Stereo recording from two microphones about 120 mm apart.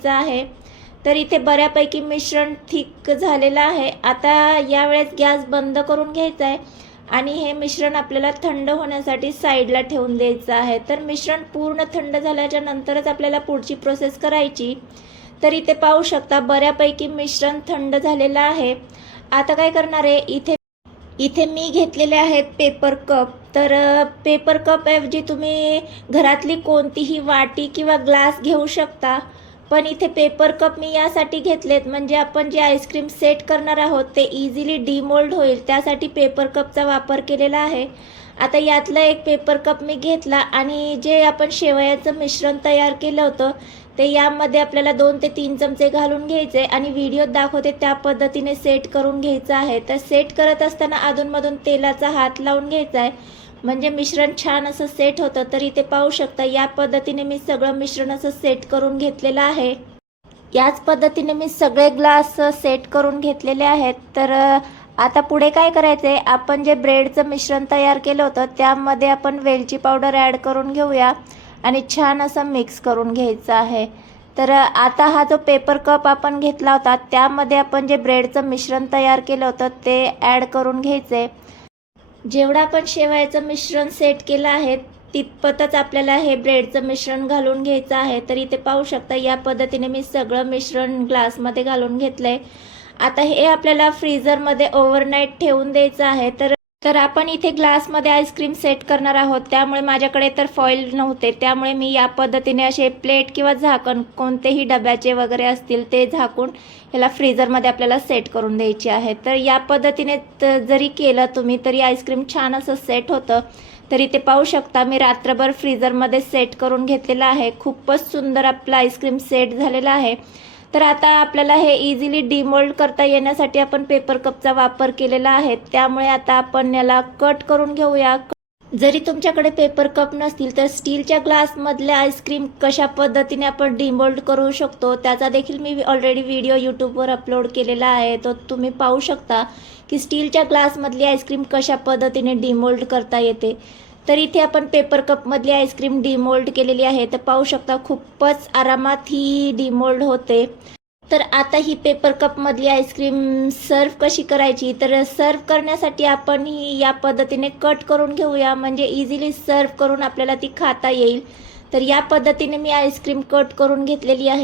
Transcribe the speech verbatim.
आहे. तर इथे बऱ्यापैकी मिश्रण थिक झालेलं आहे. आता यावेळेस गॅस बंद करून घ्यायचा आहे आणि हे मिश्रण आपल्याला थंड होण्यासाठी साईडला ठेवून द्यायचं आहे. तर मिश्रण पूर्ण थंड झाल्याच्या नंतरच आपल्याला पुढची प्रोसेस करायची. तर इथे पाहू शकता बऱ्यापैकी मिश्रण थंड झालेलं आहे. आता काय करणार आहे, इथे इथे मी घेतलेले आहेत पेपर कप. तर पेपर कप ऐवजी तुम्ही घरातली कोणतीही वाटी किंवा ग्लास घेऊ शकता. पण इथे पेपर कप मी यासाठी घेतलेत म्हणजे आपण जे आईस्क्रीम सेट करणार आहोत ते इझिली डिमोल्ड होईल, त्यासाठी पेपर कपचा वापर केलेला आहे. आता यातला एक पेपर कप मी घेतला आणि जे आपण शेवयाचं मिश्रण तयार केलं होतं ते यामध्ये आपल्याला दोन ते तीन चमचे घालून घ्यायचे आणि व्हिडिओत दाखवते त्या पद्धतीने सेट करून घ्यायचं आहे. तर सेट करत असताना अधूनमधून तेलाचा हात लावून घ्यायचा आहे म्हणजे मिश्रण छान असं सेट होतं. तर इथे पाहू शकता या पद्धतीने मी सगळं मिश्रण असं सेट करून घेतलेलं आहे. याच पद्धतीने मी सगळे ग्लास सेट करून घेतलेले आहेत. तर आता पुढे काय करायचं आहे, आपण जे ब्रेडचं मिश्रण तयार केलं होतं त्यामध्ये आपण वेलची पावडर ॲड करून घेऊया आणि छान असं मिक्स करून घ्यायचं आहे. तर आता हा जो पेपर कप आपण घेतला होता त्यामध्ये आपण जे ब्रेडचं मिश्रण तयार केलं होतं ते ॲड करून घ्यायचं आहे. जेवढं आपण शेवयाचं मिश्रण सेट केलं आहे तितपतच आपल्याला हे ब्रेडचं मिश्रण घालून घ्यायचं आहे. तर इथे पाहू शकता या पद्धतीने मी सगळं मिश्रण ग्लासमध्ये घालून घेतलं आहे. आता हे आपल्याला फ्रीझरमध्ये ओव्हरनाईट ठेवून द्यायचं आहे. तर तर आपण इथे ग्लासमध्ये आईस्क्रीम सेट करणार आहोत त्यामुळे माझ्याकडे तर फॉईल नव्हते, त्यामुळे मी या पद्धतीने असे प्लेट किंवा झाकण कोणतेही डब्याचे वगैरे असतील ते झाकून ह्याला फ्रीझरमध्ये आपल्याला सेट करून द्यायचे आहे. तर या पद्धतीने जरी केलं तुम्ही तरी आईस्क्रीम छान असं सेट होतं. तर इथे पाहू शकता मी रात्रभर फ्रीझरमध्ये सेट करून घेतलेलं आहे. खूपच सुंदर आपलं आईस्क्रीम सेट झालेलं आहे. तर आता आपल्याला हे इझिली डिमोल्ड करता येण्यासाठी आपण पेपर कपचा वापर केलेला आहे, त्यामुळे आता आपण याला कट करून घेऊया. जरी तुमच्याकडे पेपर कप नसतील तर स्टीलच्या ग्लासमधले आईस्क्रीम कशा पद्धतीने आपण डिमोल्ड करू शकतो त्याचा देखील मी ऑलरेडी व्हिडिओ यूट्यूबवर अपलोड केलेला आहे. तो तुम्ही पाहू शकता की स्टीलच्या ग्लासमधली आईस्क्रीम कशा पद्धतीने डिमोल्ड करता येते. तर इथे आपण पेपर कपमधली आईस्क्रीम डिमोल्ड केलेली आहे. तर पाहू शकता खूपच आरामात ही डिमोल्ड होते. तर आता ही पेपर कपमधली आईस्क्रीम सर्व कशी करायची, तर सर्व करण्यासाठी आपण ही या पद्धतीने कट करून घेऊया म्हणजे इझिली सर्व करून आपल्याला ती खाता येईल. तर या पद्धतीने मी आईस्क्रीम कट करून घेतलेली आहे.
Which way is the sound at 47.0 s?
55° right (ahead or behind).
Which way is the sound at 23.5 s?
55° right (ahead or behind).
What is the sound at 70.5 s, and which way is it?
Speech, 25° right (ahead or behind).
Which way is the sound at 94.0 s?
55° right (ahead or behind).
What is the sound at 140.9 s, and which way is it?
A woman's voice, 50° right (ahead or behind).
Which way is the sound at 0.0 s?
55° right (ahead or behind).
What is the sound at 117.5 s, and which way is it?
A woman's voice, 50° right (ahead or behind).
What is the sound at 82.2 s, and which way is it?
A woman's voice, 55° right (ahead or behind).